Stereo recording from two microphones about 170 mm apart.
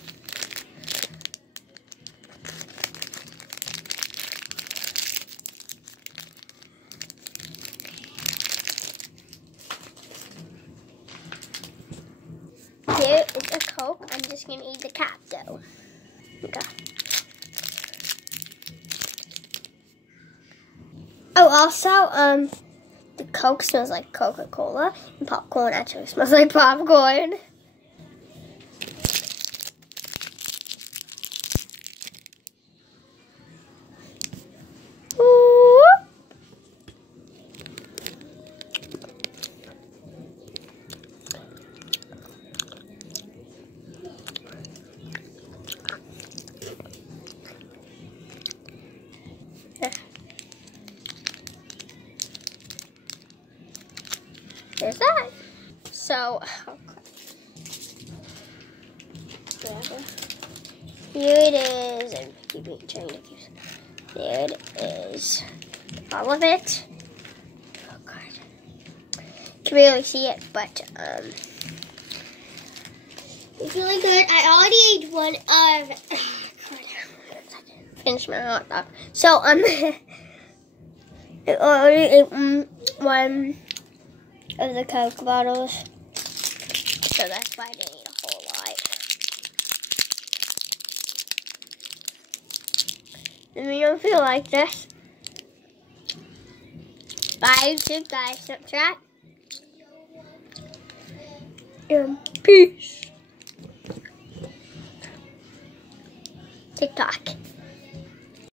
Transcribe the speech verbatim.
Here is a Coke. I'm just gonna eat the cap though. Okay. Oh, also, um, the Coke smells like Coca-Cola, and popcorn actually smells like popcorn. There's that. So, okay. Here it is. I'm keeping trying to keep. There it is. All of it. Oh God, you can barely see it, but um, it's really good. I already ate one of. Oh, God. Finish my hot dog. So um, I already ate um, one of the Coke bottles, so that's why I didn't eat a whole lot. If you don't feel like this, bye YouTube guys, Snapchat, and peace. TikTok.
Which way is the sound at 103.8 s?
45° right (ahead or behind).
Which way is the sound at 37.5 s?
55° right (ahead or behind).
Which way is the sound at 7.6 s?
5° left (ahead or behind).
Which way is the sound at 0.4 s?
Centre (ahead or behind).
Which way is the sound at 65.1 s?
5° left (ahead or behind).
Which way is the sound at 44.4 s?
10° left (ahead or behind).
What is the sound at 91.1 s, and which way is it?
Crushing, 30° left (ahead or behind).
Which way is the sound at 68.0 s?
10° left (ahead or behind).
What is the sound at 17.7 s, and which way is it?
Crushing, 15° left (ahead or behind).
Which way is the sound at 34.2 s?
50° right (ahead or behind).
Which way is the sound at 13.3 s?
Centre (ahead or behind).